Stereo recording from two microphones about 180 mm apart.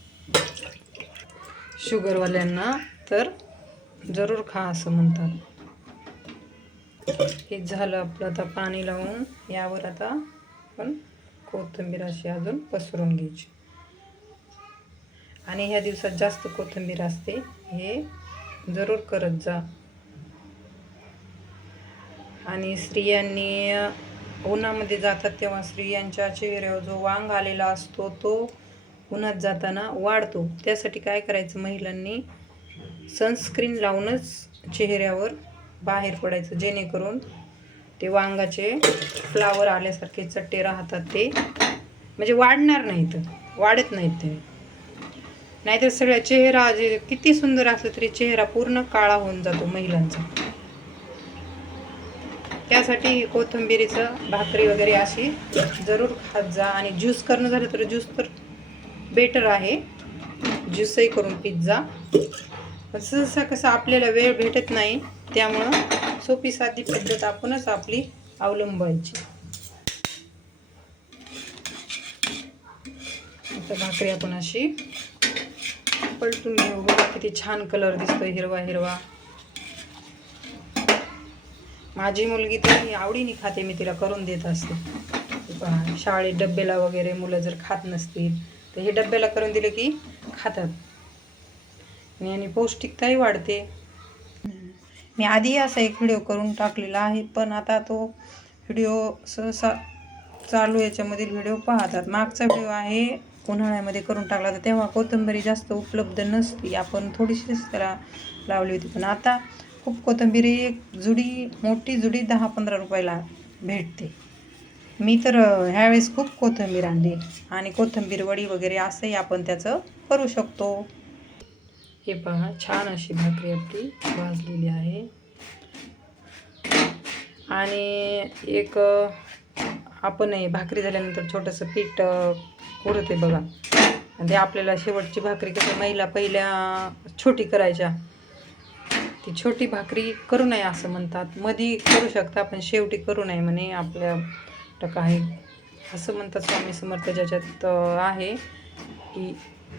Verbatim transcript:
शुगरवाल्यांना तर जरूर खा असं म्हणतात. हे झालं आपलं. आता पाणी लावून यावर आता आपण कोथिंबीर अशी अजून पसरून घ्यायची. आणि ह्या दिवसात जास्त कोथिंबीर असते, हे जरूर करत जा. आणि स्त्रियांनी उन्हामध्ये जातात तेव्हा स्त्रियांच्या चेहऱ्यावर जो वांग आलेला असतो तो उन्हात जाताना वाढतो. त्यासाठी काय करायचं, महिलांनी सनस्क्रीन लावूनच चेहऱ्यावर बाहेर पडायचं, जेणेकरून ते वांगाचे फ्लावर आल्यासारखे चट्टे राहतात, ते म्हणजे वाढणार नाहीत, वाढत नाहीत ते. नाहीतर सगळ्या चेहरा जे किती सुंदर असलं तरी चेहरा पूर्ण काळा होऊन जातो महिलांचा. त्यासाठी कोथिंबीरीचं भाकरी वगैरे अशी जरूर खात जा. आणि ज्यूस करणं झालं तर ज्यूस तर बेटर आहे, ज्यूसही करून पित जा. सहसा कसं आपल्याला वेळ भेटत नाही, त्यामुळं सोपी साधी पद्धत आपणच आपली अवलंबायची. आता भाकरी आपण अशी पलटून घेऊ. बघा किती छान कलर दिसतोय, हिरवा हिरवा. माझी मुलगी तर आवडीने खाते, मी तिला करून देत असते. शाळेत डब्याला वगैरे मुलं जर खात नसतील तर हे डब्याला करून दिलं की खातात, आणि पौष्टिकताही वाढते. मी आधी असा एक व्हिडिओ करून टाकलेला आहे, पण आता तो व्हिडिओ सहसा चालू याच्यामधील व्हिडिओ पाहतात. मागचा व्हिडिओ आहे उन्हाळ्यामध्ये करून टाकला, तर तेव्हा कोथिंबीर जास्त उपलब्ध नसती, आपण थोडीशीच त्याला लावली होती. पण आता खूप कोथिंबीर, एक जुडी मोठी जुडी दहा पंधरा रुपयाला भेटते. मी तर ह्यावेळेस खूप कोथिंबीर आणली. आणि कोथिंबीर वडी वगैरे असंही आपण त्याचं करू शकतो. हे पहा, छान अशी भाकरी आपली भाजलेली आहे. आणि एक आपण भाकरी झाल्यानंतर छोटंसं पीठ उरते बघा, आणि ते आपल्याला शेवटची भाकरी कसं महिला पहिल्या छोटी करायच्या, ती छोटी भाकरी करू नये असं म्हणतात. मधी करू शकता पण शेवटी करू नये म्हणे, आपल्या टका आहे असं म्हणतात स्वामी समर्थ. ज्याच्यात आहे की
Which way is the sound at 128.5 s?
10° right (ahead or behind).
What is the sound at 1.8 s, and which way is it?
Speech, centre (ahead or behind).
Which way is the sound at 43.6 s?
5° right (ahead or behind).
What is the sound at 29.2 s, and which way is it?
Speech, 15° right (ahead or behind).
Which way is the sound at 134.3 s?
5° right (ahead or behind).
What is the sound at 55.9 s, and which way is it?
A woman's voice, 20° right (ahead or behind).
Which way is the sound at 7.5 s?
Centre (ahead or behind).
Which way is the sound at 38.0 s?
10° right (ahead or behind).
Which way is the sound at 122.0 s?
15° right (ahead or behind).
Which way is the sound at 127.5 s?
10° right (ahead or behind).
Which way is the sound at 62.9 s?
15° right (ahead or behind).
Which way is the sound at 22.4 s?
10° right (ahead or behind).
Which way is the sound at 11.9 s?
10° right (ahead or behind).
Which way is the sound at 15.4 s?
10° right (ahead or behind).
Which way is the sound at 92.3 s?
5° right (ahead or behind).